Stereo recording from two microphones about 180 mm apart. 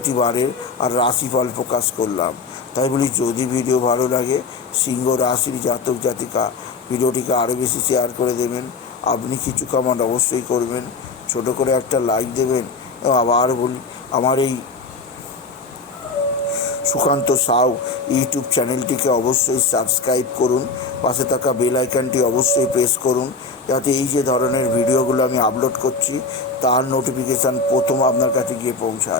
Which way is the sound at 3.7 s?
35° left (ahead or behind).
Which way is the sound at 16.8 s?
35° left (ahead or behind).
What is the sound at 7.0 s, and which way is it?
Speech, 30° left (ahead or behind).